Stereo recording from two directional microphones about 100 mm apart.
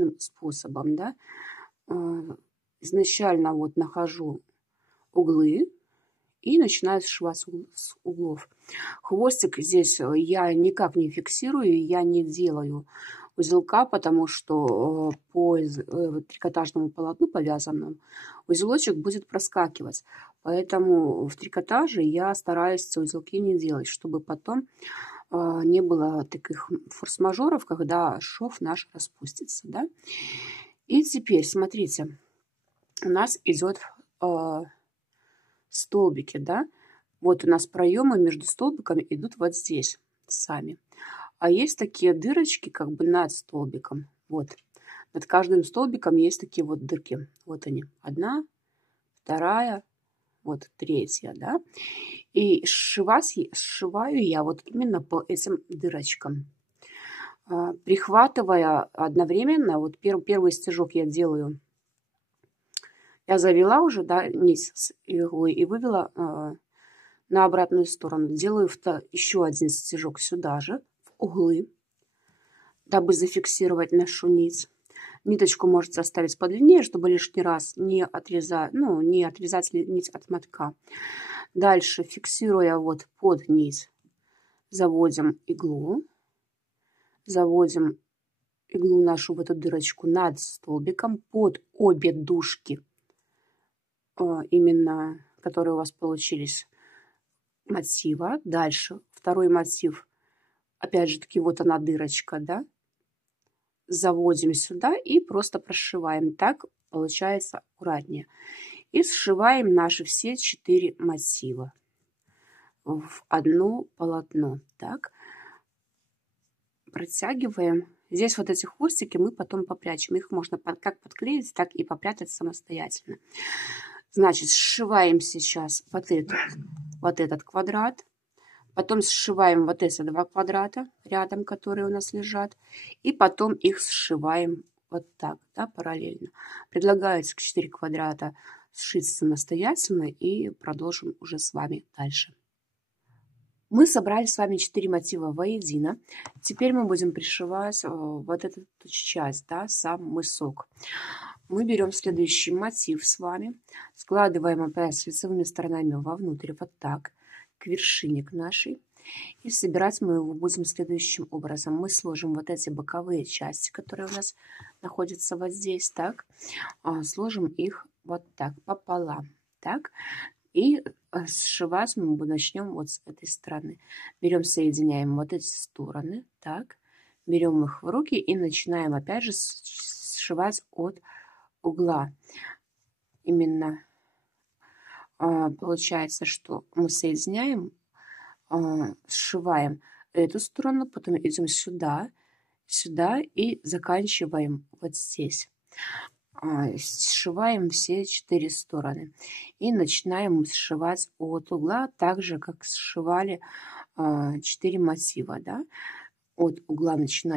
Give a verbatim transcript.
способом, да. Изначально вот нахожу углы и начинаю сшивать с углов. Хвостик здесь я никак не фиксирую, я не делаю узелка, потому что по трикотажному полотну повязанному узелочек будет проскакивать. Поэтому в трикотаже я стараюсь узелки не делать, чтобы потом не было таких форс-мажоров, когда шов наш распустится, да. И теперь, смотрите, у нас идет э, столбики, да. Вот у нас проемы между столбиками идут вот здесь сами. А есть такие дырочки как бы над столбиком. Вот. Над каждым столбиком есть такие вот дырки. Вот они. Одна, вторая, вот третья, да. И сшивать, сшиваю я вот именно по этим дырочкам. Прихватывая одновременно, вот первый, первый стежок я делаю, я завела уже, да, нить с иглой и вывела э, на обратную сторону. Делаю еще один стежок сюда же, в углы, дабы зафиксировать нашу нить. Ниточку можете оставить подлиннее, чтобы лишний раз не отрезать, ну, не отрезать нить от мотка. Дальше, фиксируя вот под нить, заводим иглу. Заводим иглу нашу в эту дырочку над столбиком под обе дужки, именно которые у вас получились, мотива. Дальше второй мотив, опять же таки вот она дырочка, да, заводим сюда и просто прошиваем. Так получается аккуратнее. И сшиваем наши все четыре мотива в одно полотно. Так. Протягиваем. Здесь вот эти хвостики мы потом попрячем. Их можно как подклеить, так и попрятать самостоятельно. Значит, сшиваем сейчас вот этот, вот этот квадрат. Потом сшиваем вот эти два квадрата рядом, которые у нас лежат. И потом их сшиваем вот так, да, параллельно. Предлагаю эти четыре квадрата сшить самостоятельно и продолжим уже с вами дальше. Мы собрали с вами четыре мотива воедино. Теперь мы будем пришивать вот эту часть, да, сам мысок. Мы берем следующий мотив с вами, складываем опять с лицевыми сторонами вовнутрь, вот так, к вершине к нашей. И собирать мы его будем следующим образом. Мы сложим вот эти боковые части, которые у нас находятся вот здесь, так, сложим их вот так, пополам, так. И сшивать мы начнем вот с этой стороны. Берем, соединяем вот эти стороны, так, берем их в руки и начинаем опять же сшивать от угла. Именно получается, что мы соединяем, сшиваем эту сторону, потом идем сюда, сюда и заканчиваем вот здесь. Сшиваем все четыре стороны и начинаем сшивать от угла, так же как сшивали четыре мотива, да? От угла начинаем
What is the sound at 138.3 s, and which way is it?
Speech, 30° right (ahead or behind).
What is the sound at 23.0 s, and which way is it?
Speech, 30° right (ahead or behind).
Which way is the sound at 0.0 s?
35° right (ahead or behind).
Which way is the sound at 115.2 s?
25° right (ahead or behind).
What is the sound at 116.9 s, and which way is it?
Speech, 20° right (ahead or behind).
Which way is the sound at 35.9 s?
30° right (ahead or behind).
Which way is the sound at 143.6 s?
20° right (ahead or behind).